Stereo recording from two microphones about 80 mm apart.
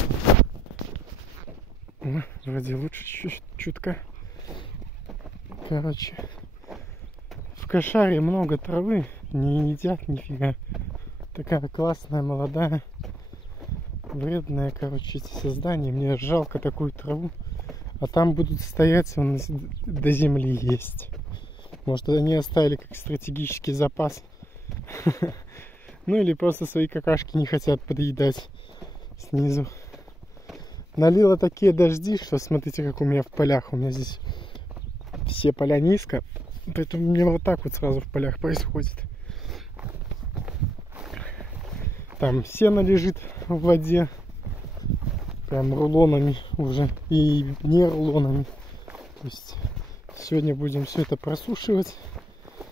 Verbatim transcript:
О, вроде лучше чуть чутка. Короче, в Кошаре много травы, не едят нифига. Такая классная, молодая, вредная, короче, эти создания. Мне жалко такую траву. А там будут стоять, он до земли есть. Может, они оставили как стратегический запас. Ну или просто свои какашки не хотят подъедать снизу. Налило такие дожди, что смотрите, как у меня в полях. У меня здесь все поля низко. Поэтому у меня вот так вот сразу в полях происходит. Там сено лежит в воде. Прям рулонами уже. И не рулонами. То есть сегодня будем все это просушивать.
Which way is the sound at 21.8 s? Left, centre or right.
Left.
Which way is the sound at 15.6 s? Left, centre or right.
Left.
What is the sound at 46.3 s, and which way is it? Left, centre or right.
Speech, left.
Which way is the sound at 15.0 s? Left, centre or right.
Left.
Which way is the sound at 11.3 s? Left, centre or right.
Left.